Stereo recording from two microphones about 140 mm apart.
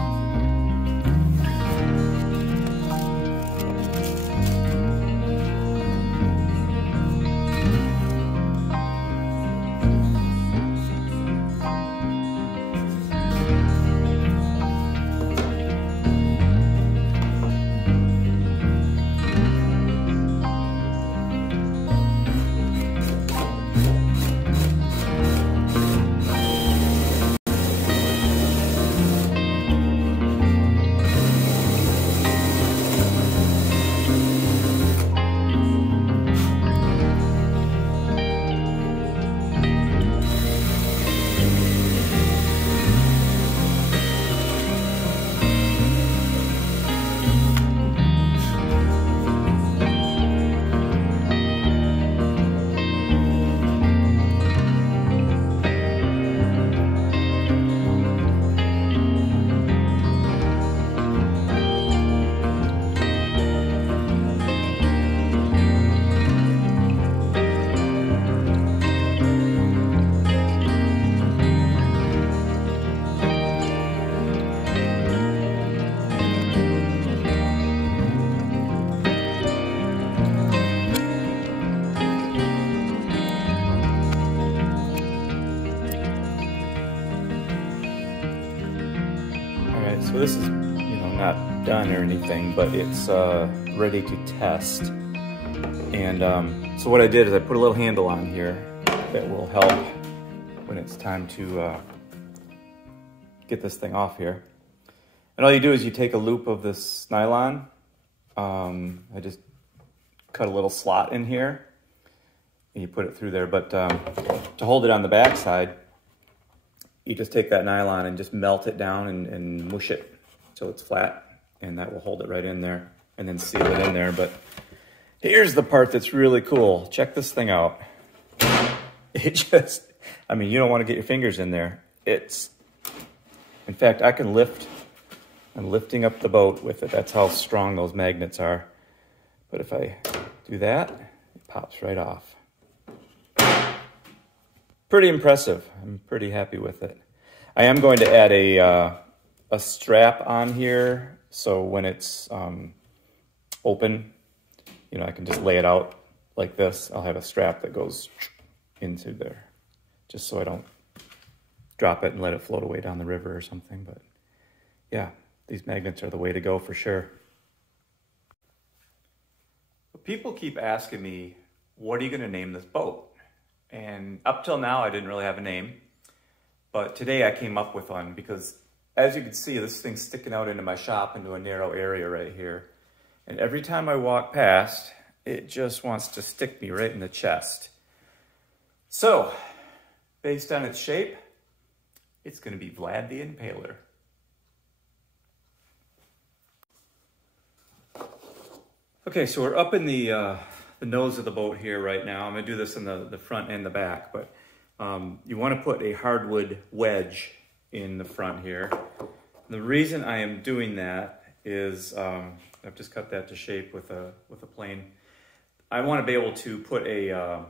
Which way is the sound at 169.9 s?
10° right (ahead or behind).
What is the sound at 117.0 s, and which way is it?
Speech, 30° right (ahead or behind).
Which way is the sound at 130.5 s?
25° right (ahead or behind).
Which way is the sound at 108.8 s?
25° right (ahead or behind).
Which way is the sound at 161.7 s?
25° right (ahead or behind).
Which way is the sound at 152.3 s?
30° right (ahead or behind).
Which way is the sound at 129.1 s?
35° right (ahead or behind).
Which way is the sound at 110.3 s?
30° right (ahead or behind).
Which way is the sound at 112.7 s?
25° right (ahead or behind).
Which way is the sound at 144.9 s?
30° right (ahead or behind).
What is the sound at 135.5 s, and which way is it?
Speech, 30° right (ahead or behind).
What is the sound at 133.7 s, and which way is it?
Speech, 30° right (ahead or behind).